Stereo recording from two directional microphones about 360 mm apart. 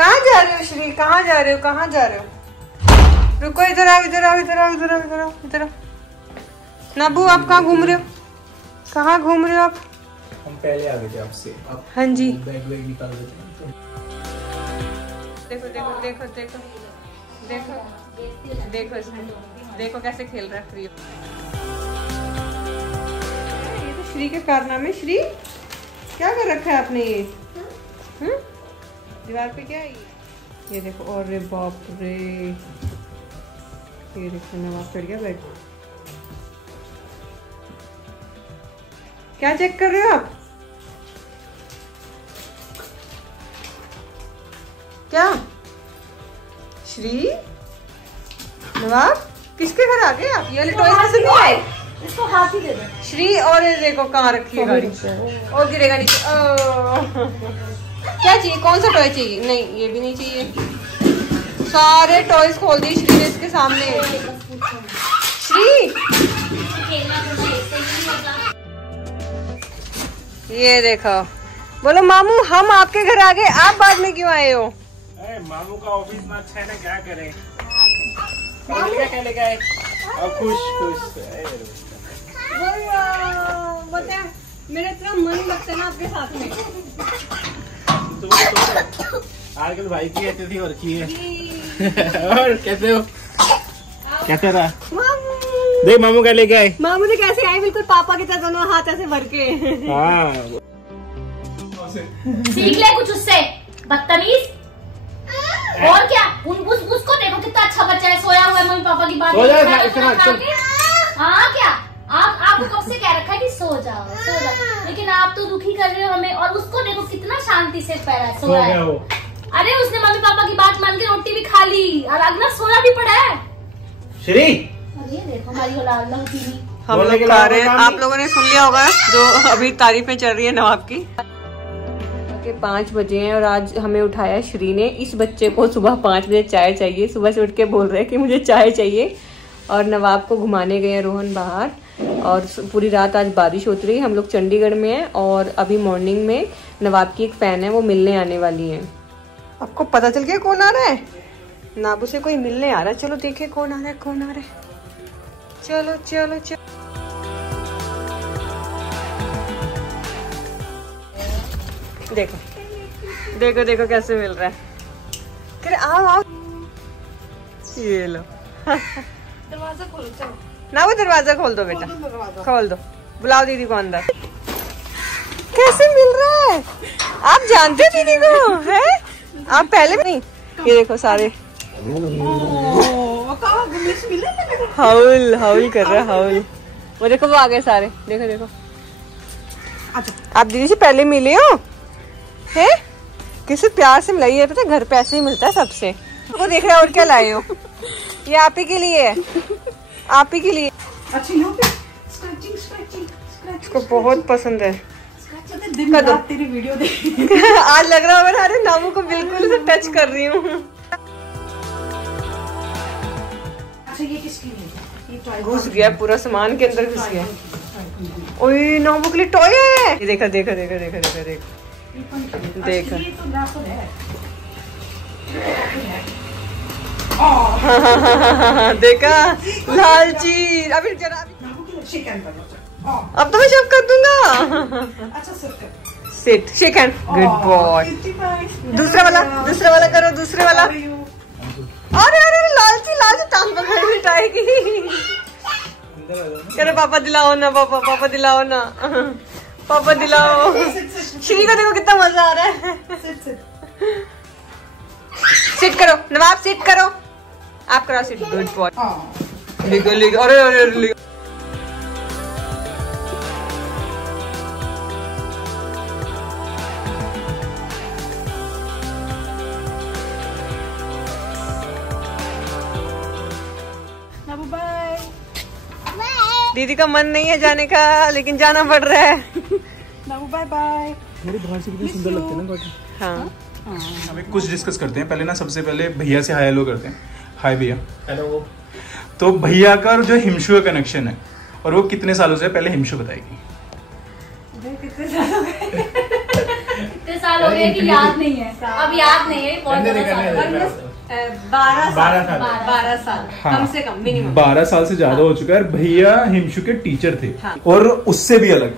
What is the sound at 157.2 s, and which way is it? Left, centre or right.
Music, centre.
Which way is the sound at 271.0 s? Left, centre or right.
Centre.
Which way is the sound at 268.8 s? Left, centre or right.
Centre.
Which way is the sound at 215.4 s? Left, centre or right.
Centre.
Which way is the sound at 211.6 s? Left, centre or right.
Centre.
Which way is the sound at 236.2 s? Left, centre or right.
Centre.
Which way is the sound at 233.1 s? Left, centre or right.
Centre.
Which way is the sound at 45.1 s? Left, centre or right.
Centre.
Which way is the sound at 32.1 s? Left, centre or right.
Centre.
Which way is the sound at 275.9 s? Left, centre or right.
Centre.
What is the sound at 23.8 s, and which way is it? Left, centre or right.
Speech, centre.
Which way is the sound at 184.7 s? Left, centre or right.
Centre.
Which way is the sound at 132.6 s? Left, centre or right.
Centre.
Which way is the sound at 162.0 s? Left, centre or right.
Centre.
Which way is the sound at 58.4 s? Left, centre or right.
Centre.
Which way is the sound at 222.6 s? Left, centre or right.
Centre.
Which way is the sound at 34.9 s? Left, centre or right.
Left.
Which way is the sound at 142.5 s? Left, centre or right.
Centre.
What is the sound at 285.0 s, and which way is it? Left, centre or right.
A man's voice, centre.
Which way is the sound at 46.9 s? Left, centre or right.
Centre.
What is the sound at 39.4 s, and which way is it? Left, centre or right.
Speech, centre.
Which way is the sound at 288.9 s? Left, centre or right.
Centre.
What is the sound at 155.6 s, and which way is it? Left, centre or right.
A woman's voice, centre.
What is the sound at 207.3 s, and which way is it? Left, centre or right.
Speech, centre.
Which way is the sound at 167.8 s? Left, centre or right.
Centre.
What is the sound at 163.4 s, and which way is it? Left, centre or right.
A woman's voice, centre.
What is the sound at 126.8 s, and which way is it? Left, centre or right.
A woman's voice, centre.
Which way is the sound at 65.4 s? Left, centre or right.
Centre.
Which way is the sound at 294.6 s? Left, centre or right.
Centre.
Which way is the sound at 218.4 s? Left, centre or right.
Centre.